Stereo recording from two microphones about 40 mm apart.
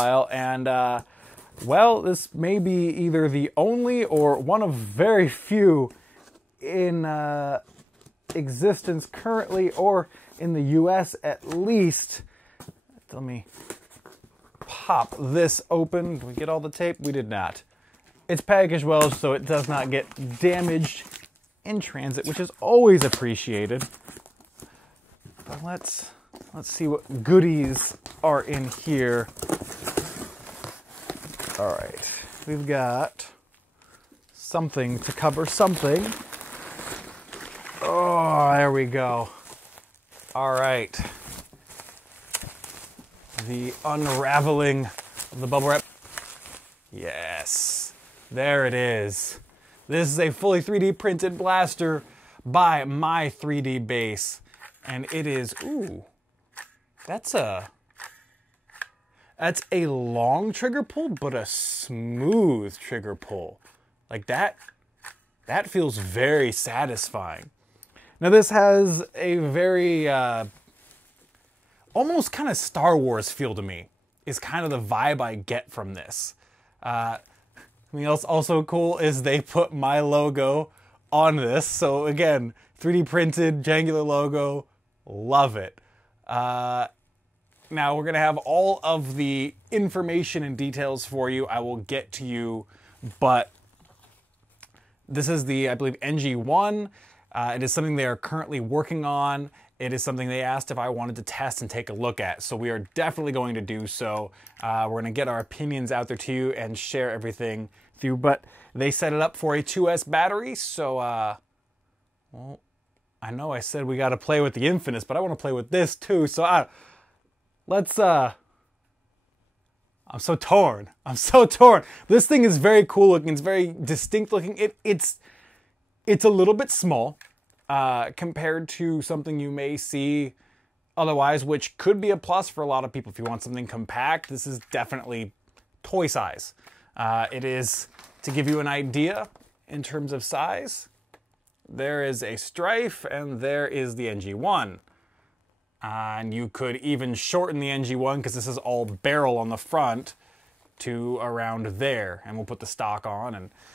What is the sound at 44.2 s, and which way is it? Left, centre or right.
Speech, centre.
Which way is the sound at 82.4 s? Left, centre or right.
Right.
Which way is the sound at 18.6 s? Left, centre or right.
Left.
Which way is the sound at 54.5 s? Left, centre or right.
Right.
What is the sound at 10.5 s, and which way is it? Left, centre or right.
Speech, left.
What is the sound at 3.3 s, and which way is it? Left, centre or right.
Speech, left.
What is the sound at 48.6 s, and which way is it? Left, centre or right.
Speech, right.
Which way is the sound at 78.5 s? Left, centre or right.
Right.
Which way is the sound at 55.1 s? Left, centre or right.
Right.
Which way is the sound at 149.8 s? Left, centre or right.
Right.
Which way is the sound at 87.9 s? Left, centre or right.
Right.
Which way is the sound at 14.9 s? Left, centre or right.
Left.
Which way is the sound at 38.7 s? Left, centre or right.
Centre.